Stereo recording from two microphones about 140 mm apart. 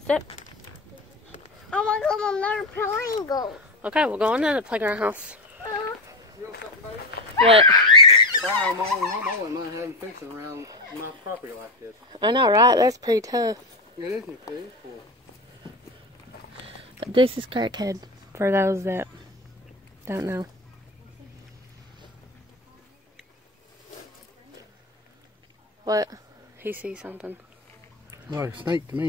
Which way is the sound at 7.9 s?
35° left (ahead or behind).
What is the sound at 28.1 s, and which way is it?
Speech, 25° right (ahead or behind).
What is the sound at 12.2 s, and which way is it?
Speech, 30° right (ahead or behind).